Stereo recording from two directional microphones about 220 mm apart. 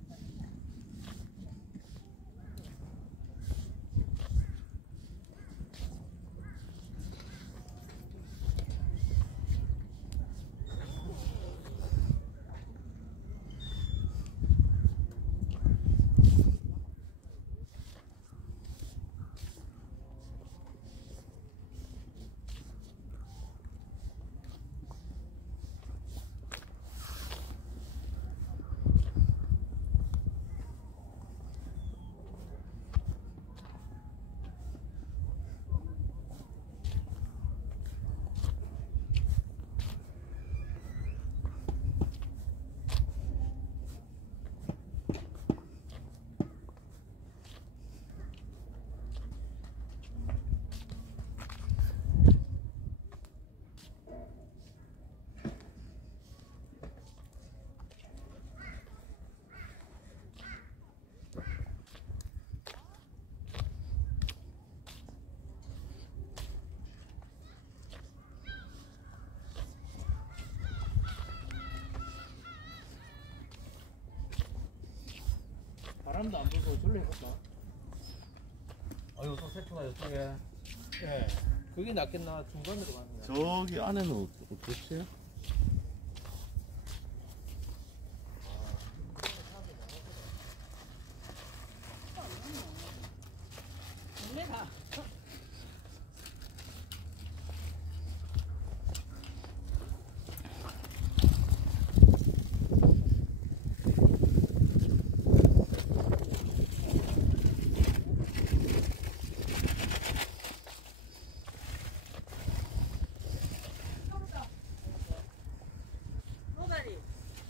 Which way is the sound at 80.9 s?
40° left (ahead or behind).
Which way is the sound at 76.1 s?
35° left (ahead or behind).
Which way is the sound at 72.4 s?
50° right (ahead or behind).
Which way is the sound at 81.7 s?
30° left (ahead or behind).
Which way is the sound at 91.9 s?
15° left (ahead or behind).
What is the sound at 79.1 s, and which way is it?
Speech, centre (ahead or behind).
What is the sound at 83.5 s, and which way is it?
Speech, 20° right (ahead or behind).